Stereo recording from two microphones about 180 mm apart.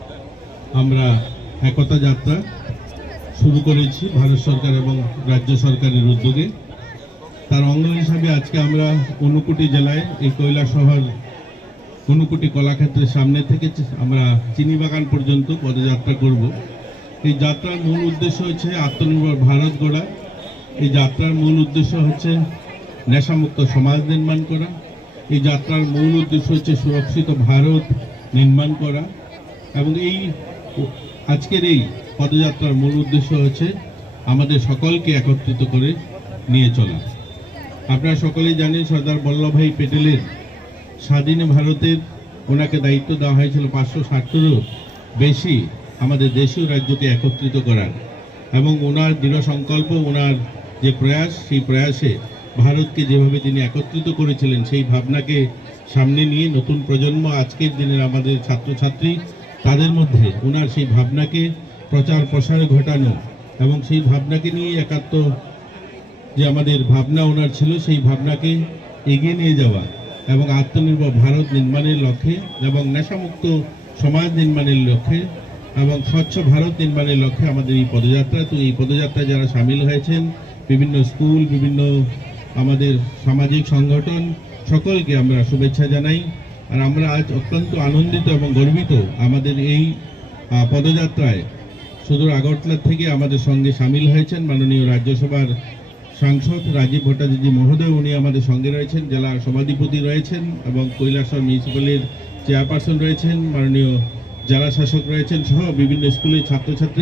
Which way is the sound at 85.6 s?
55° left (ahead or behind).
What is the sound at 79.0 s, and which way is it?
A man's voice, 45° left (ahead or behind).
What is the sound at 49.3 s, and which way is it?
A man's voice, 55° left (ahead or behind).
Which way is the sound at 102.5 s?
50° left (ahead or behind).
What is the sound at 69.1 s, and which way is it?
A man's voice, 50° left (ahead or behind).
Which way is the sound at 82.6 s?
50° left (ahead or behind).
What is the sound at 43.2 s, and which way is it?
A man's voice, 35° left (ahead or behind).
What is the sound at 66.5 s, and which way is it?
A man's voice, 40° left (ahead or behind).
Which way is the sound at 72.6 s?
45° left (ahead or behind).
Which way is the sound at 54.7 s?
50° left (ahead or behind).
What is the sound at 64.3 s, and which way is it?
A man's voice, 50° left (ahead or behind).